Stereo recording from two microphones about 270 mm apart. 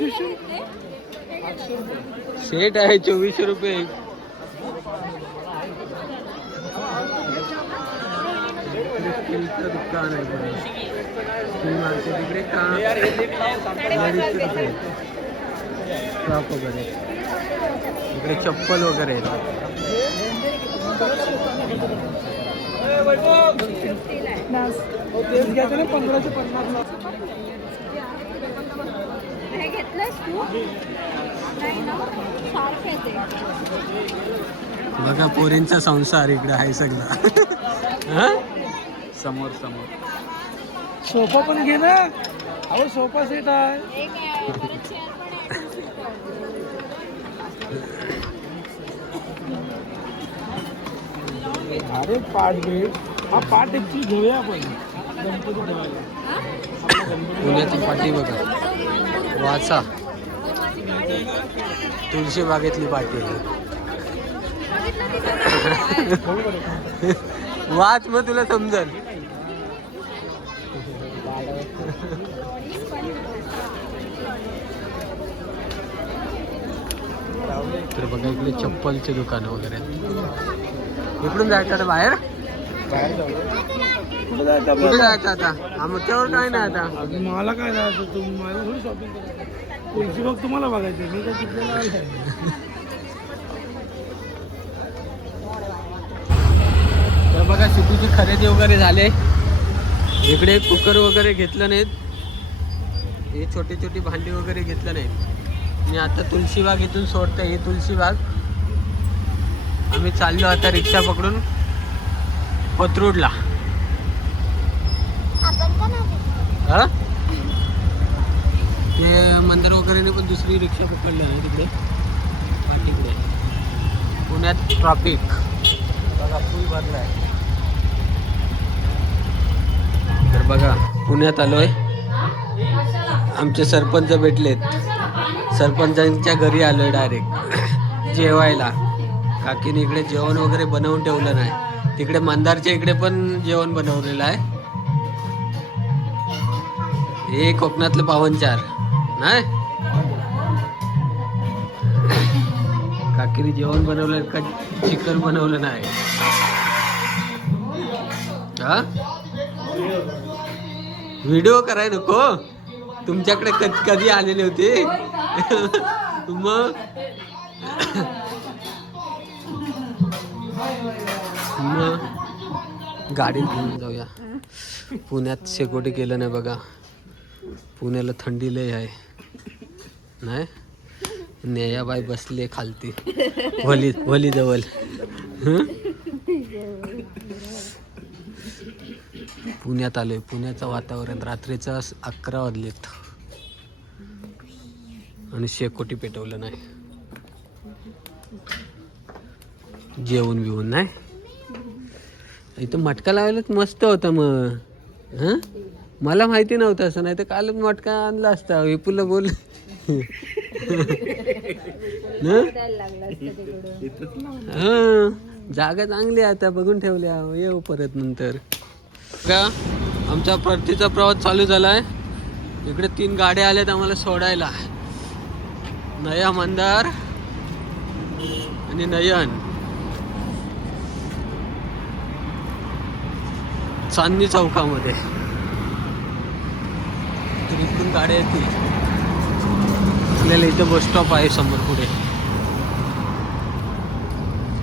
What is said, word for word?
Set आहे चोवीसशे रुपये. दुकान आहे मार्केट इकडे का फ्रॉक वगैरे इकडे चप्पल वगैरे आहेत. पंधराशे पन्नास बघा पोरींचा संसार इकडे आहे सगळा. समोर समोर सोफा पण घे ना. अहो सोफा सेट आहे. अरे पाठ बेड हा पाठ एकची घेऊया आपण गणपती ठेवायला. पुण्याची पाटी बघा वाचा तुळशी बागेतली पाटी वाच मग तुला समजल. तर बघा इकडे चप्पलचे दुकान वगैरे इकडून जायचं आता बाहेर. कुठे जायचं कुठे जायचं आता आमच्यावर काय नाही आता. मला काय जायचं तुम्हाला थोडी शॉपिंग करायचं. तुमची बघ तुम्हाला बघायचं मी काय तिथल्या तर बघा सिद्धूची खरेदी वगैरे झाले. इकडे कुकर वगैरे घेतलं नाहीत. हे छोटी छोटी भांडी वगैरे घेतलं नाहीत. आणि आता तुळशीबाग इथून सोडते. ही तुळशीबाग आम्ही चाललो आता रिक्षा पकडून पत्रूडला. हा ते मंदिर वगैरे पण दुसरी रिक्षा पकडली आहे तिकडे. तिकडे पुण्यात ट्रॉफिक बघा फुल भरला आहे. तर बघा पुण्यात आलोय. आमचे सरपंच भेटलेत. सरपंचांच्या घरी आलोय डायरेक्ट जेवायला. काकीने इकडे जेवण वगैरे बनवून ठेवलं नाही. तिकडे मंदारच्या इकडे पण जेवण बनवलेलं आहे. हे कोकणातलं पावनचार नाही. काकीने जेवण बनवलं का चिकन बनवलं नाही. हा व्हिडिओ कराय नको. तुमच्याकडे कधी आलेले होते मग मग गाडीत घेऊन जाऊया. पुण्यात शेकोटी केलं नाही बघा. पुण्याला थंडी लय आहे नाही. नेयाबाई बसले खालती वली वली जवळ. पुण्यात आलोय. पुण्याचं वातावरण रात्रीचं अकरा वाजलेत आणि शेकोटी पेटवलं नाही. जेवण बिवून नाही. इथं मटका लावायलाच मस्त होता. मग हां मला माहिती नव्हतं असं. नाही तर काल मटका आणला असता. विपुलला बोल हां जागा चांगली आता बघून ठेवल्या. येऊ परत नंतर का. आमचा परतीचा प्रवास चालू झाला आहे. इकडे तीन गाड्या आल्यात आम्हाला सोडायला. नया मंदार आणि नयन. चांदणी चौकामध्ये तर इकडून गाड्या येतील. आपल्याला इथं बस स्टॉप आहे समोर पुढे.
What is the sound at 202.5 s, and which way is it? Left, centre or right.
Speech, centre.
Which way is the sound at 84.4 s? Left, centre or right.
Left.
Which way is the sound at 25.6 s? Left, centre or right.
Left.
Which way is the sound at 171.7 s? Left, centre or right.
Centre.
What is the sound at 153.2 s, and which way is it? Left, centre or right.
Speech, centre.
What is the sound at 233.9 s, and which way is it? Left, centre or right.
Speech, centre.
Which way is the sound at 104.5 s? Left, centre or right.
Left.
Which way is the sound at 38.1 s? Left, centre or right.
Centre.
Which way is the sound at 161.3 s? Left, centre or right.
Centre.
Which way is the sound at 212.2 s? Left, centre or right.
Centre.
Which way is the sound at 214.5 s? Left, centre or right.
Centre.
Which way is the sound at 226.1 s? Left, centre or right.
Centre.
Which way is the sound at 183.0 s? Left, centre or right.
Left.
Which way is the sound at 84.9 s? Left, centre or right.
Centre.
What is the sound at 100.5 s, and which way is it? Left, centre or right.
Speech, left.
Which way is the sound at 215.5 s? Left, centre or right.
Centre.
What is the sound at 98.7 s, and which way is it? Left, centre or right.
Speech, left.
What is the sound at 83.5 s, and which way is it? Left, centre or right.
Speech, centre.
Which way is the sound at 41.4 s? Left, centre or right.
Left.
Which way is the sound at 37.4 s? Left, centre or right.
Centre.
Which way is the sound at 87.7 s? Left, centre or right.
Right.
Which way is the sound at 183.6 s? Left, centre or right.
Centre.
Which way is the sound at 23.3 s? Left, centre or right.
Right.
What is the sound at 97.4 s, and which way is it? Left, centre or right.
Speech, centre.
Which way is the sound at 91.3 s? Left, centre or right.
Right.